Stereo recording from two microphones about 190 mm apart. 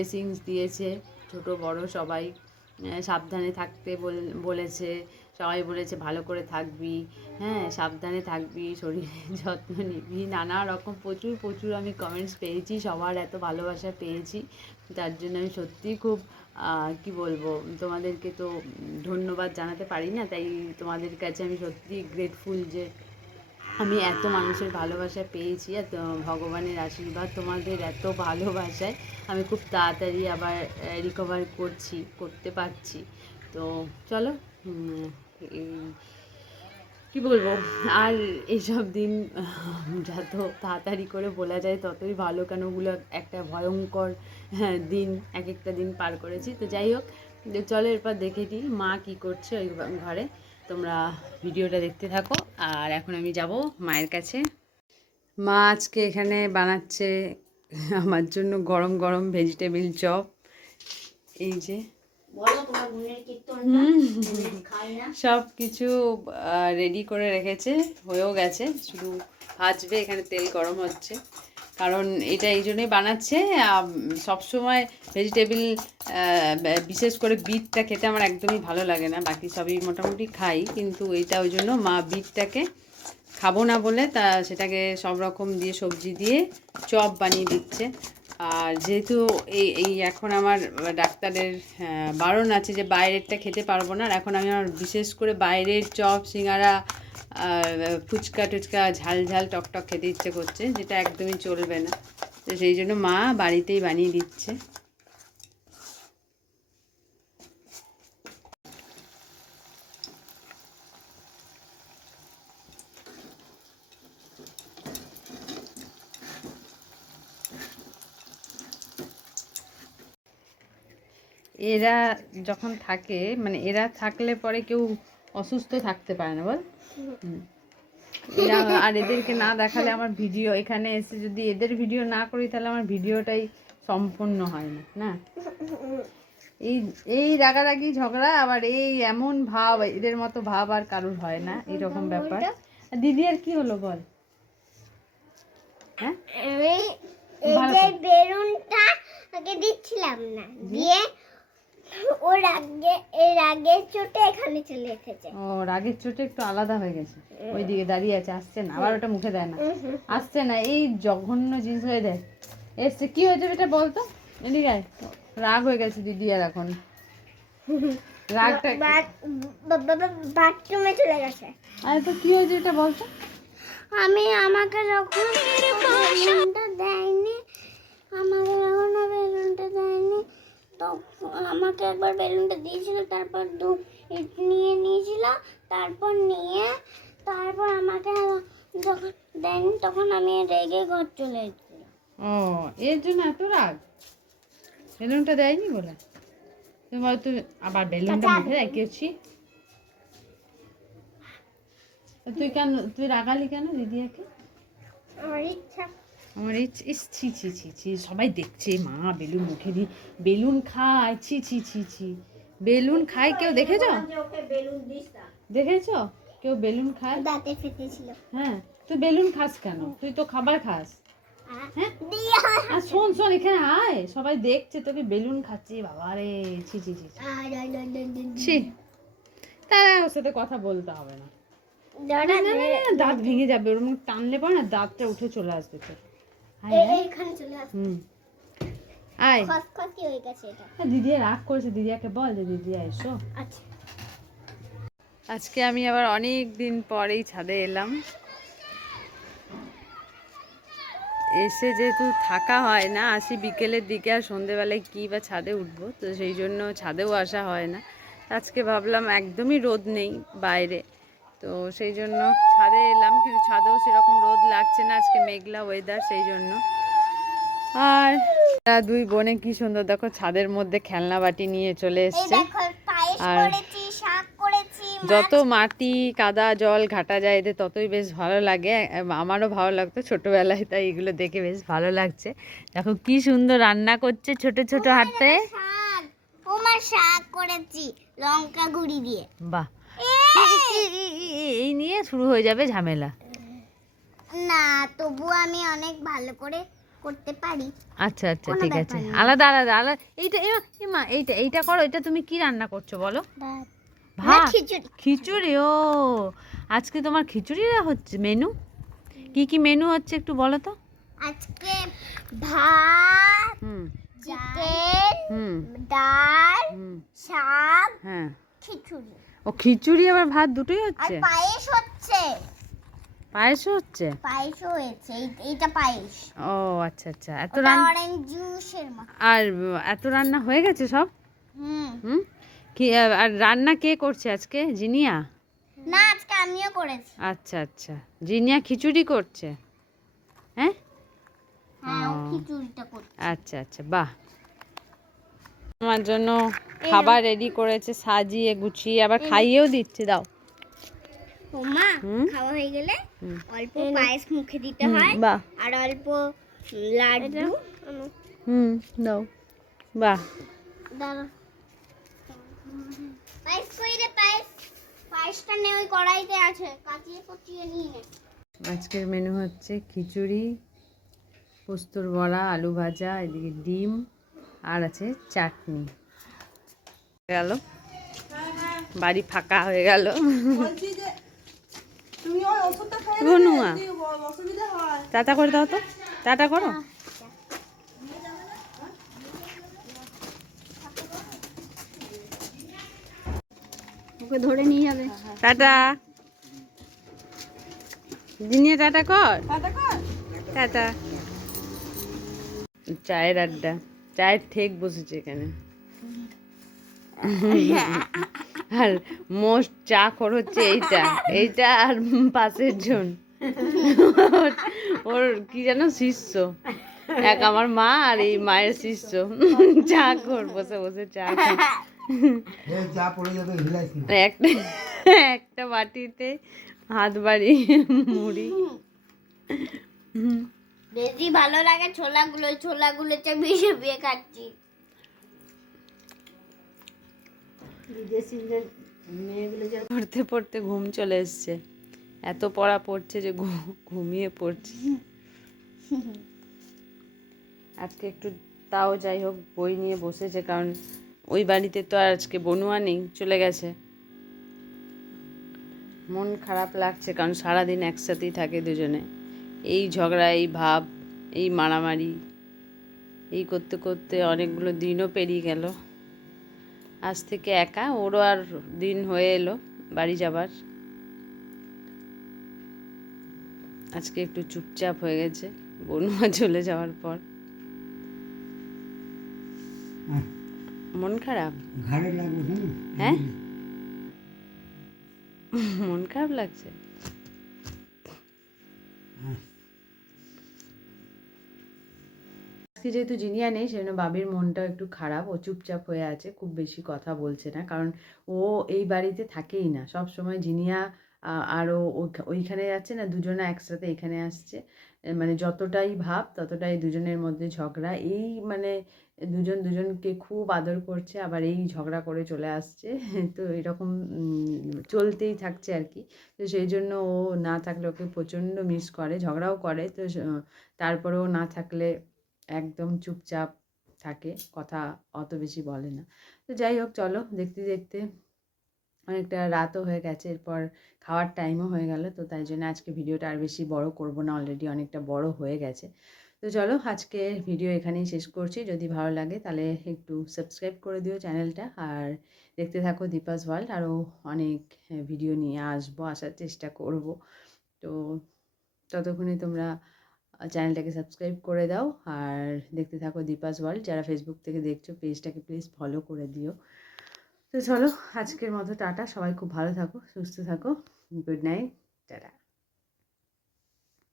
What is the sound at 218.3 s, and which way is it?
A woman's voice, 35° right (ahead or behind).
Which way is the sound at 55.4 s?
20° right (ahead or behind).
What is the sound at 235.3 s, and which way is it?
A woman's voice, 35° right (ahead or behind).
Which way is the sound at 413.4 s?
15° left (ahead or behind).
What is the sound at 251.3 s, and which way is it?
Speech, 10° right (ahead or behind).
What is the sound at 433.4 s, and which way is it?
A woman's voice, centre (ahead or behind).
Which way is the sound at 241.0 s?
35° right (ahead or behind).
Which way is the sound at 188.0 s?
20° right (ahead or behind).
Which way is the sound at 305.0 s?
5° right (ahead or behind).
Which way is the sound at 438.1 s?
40° left (ahead or behind).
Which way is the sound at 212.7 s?
45° right (ahead or behind).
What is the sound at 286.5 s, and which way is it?
Child singing, 25° right (ahead or behind).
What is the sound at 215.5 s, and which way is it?
A woman's voice, 35° right (ahead or behind).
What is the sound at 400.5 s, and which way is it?
A woman's voice, 15° right (ahead or behind).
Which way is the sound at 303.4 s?
35° right (ahead or behind).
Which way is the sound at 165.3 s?
10° left (ahead or behind).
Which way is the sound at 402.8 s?
5° right (ahead or behind).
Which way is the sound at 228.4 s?
45° right (ahead or behind).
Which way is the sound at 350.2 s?
15° right (ahead or behind).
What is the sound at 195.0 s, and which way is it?
Speech, 45° right (ahead or behind).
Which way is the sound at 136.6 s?
15° left (ahead or behind).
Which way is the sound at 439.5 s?
10° left (ahead or behind).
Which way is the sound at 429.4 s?
Centre (ahead or behind).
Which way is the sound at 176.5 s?
20° right (ahead or behind).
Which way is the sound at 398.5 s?
20° right (ahead or behind).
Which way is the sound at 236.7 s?
10° left (ahead or behind).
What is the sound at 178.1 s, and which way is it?
Child singing, 20° right (ahead or behind).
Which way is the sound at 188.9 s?
25° right (ahead or behind).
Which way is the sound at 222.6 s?
35° right (ahead or behind).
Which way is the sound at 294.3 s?
15° right (ahead or behind).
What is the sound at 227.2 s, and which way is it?
Child singing, centre (ahead or behind).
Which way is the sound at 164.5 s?
25° left (ahead or behind).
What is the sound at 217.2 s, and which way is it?
A child's voice, 10° right (ahead or behind).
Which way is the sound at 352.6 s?
45° right (ahead or behind).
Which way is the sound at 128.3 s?
15° right (ahead or behind).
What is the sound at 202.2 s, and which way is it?
A woman's voice, 40° right (ahead or behind).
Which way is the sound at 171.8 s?
25° left (ahead or behind).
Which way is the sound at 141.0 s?
10° left (ahead or behind).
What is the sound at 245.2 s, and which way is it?
Speech, centre (ahead or behind).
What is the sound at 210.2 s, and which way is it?
A woman's voice, 40° right (ahead or behind).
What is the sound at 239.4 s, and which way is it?
A child's voice, 20° right (ahead or behind).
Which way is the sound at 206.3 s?
45° right (ahead or behind).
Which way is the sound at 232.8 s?
40° right (ahead or behind).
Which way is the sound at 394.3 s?
60° right (ahead or behind).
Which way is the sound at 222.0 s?
5° right (ahead or behind).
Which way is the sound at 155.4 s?
15° left (ahead or behind).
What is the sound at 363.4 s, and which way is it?
A child's voice, 40° left (ahead or behind).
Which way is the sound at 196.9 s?
40° right (ahead or behind).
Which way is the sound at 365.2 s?
20° right (ahead or behind).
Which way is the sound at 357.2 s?
5° right (ahead or behind).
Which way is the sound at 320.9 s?
15° right (ahead or behind).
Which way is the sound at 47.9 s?
Centre (ahead or behind).